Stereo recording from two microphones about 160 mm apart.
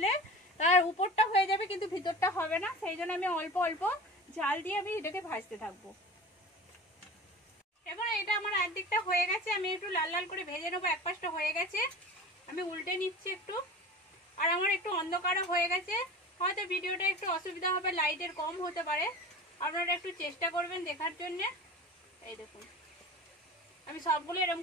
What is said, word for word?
তার উপরটা হয়ে যাবে কিন্তু ভিতরটা হবে না, সেই জন্য আমি অল্প অল্প জাল দিয়ে আমি এটাকে ভাজতে থাকবো। এবার এটা আমার একদিকটা হয়ে গেছে, আমি একটু লাল লাল করে ভেজে নেবো। এক পাশটা হয়ে গেছে, আমি উল্টে নিচ্ছি একটু। আর আমার একটু অন্ধকারও হয়ে গেছে, হয়তো ভিডিওটা একটু অসুবিধা হবে, লাইটের কম হতে পারে, আপনারা একটু চেষ্টা করবেন দেখার জন্যে। এই দেখুন আমি সবগুলো এরকম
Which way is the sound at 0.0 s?
45° left (ahead or behind).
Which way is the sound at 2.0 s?
20° left (ahead or behind).